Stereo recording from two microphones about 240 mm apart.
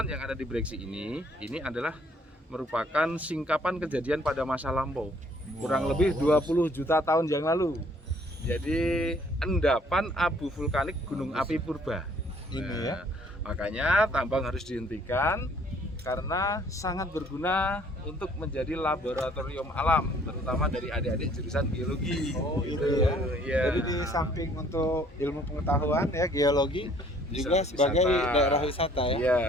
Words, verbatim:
Yang ada di Breksi ini, ini adalah merupakan singkapan kejadian pada masa lampau, kurang lebih dua puluh juta tahun yang lalu. Jadi endapan abu vulkanik gunung api purba. Ini nah, ya. Makanya tambang harus dihentikan karena sangat berguna untuk menjadi laboratorium alam, terutama dari adik-adik jurusan geologi. Oh gitu ya. Ya. Jadi di samping untuk ilmu pengetahuan ya geologi, juga bisa sebagai wisata. Daerah wisata ya. Ya.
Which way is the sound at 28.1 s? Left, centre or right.
Centre.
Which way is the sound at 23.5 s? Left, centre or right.
Centre.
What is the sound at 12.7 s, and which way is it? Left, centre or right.
Speech, centre.